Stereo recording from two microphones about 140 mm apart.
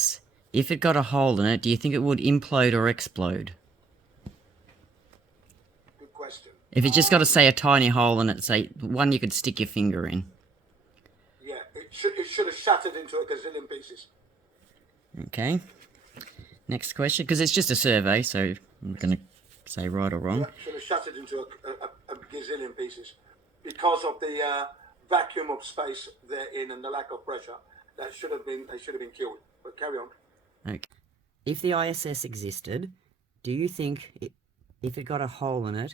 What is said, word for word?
if it got a hole in it, do you think it would implode or explode? Good question. If it just got to say a tiny hole in it, say one you could stick your finger in. Yeah, it should, it should have shattered into a gazillion pieces. Okay. Next question, because it's just a survey, so I'm going to say right or wrong. Yeah, should have shattered into a, a, a gazillion pieces because of the uh, vacuum of space therein and the lack of pressure. That should have been, they should have been killed. But carry on. Okay. If the I S S existed, do you think it, if it got a hole in it,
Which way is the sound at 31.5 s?
45° right (ahead or behind).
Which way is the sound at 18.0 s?
15° right (ahead or behind).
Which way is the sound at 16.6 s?
15° right (ahead or behind).